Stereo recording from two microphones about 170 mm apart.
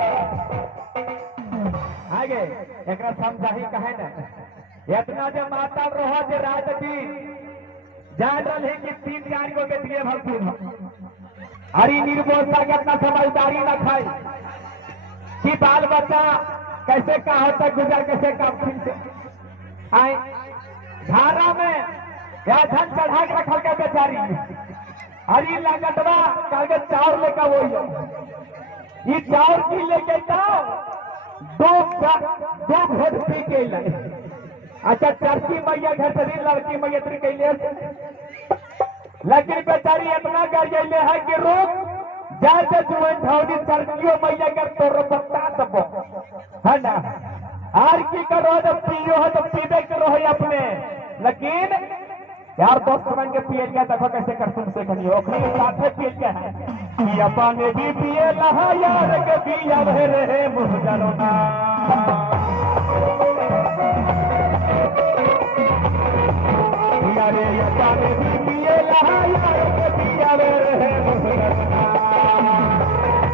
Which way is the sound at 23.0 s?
40° right (ahead or behind).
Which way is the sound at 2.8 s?
40° right (ahead or behind).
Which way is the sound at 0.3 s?
35° right (ahead or behind).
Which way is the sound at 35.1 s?
35° right (ahead or behind).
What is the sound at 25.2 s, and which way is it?
A man's voice, 35° right (ahead or behind).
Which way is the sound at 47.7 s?
30° right (ahead or behind).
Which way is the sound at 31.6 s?
30° right (ahead or behind).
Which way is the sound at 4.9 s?
45° right (ahead or behind).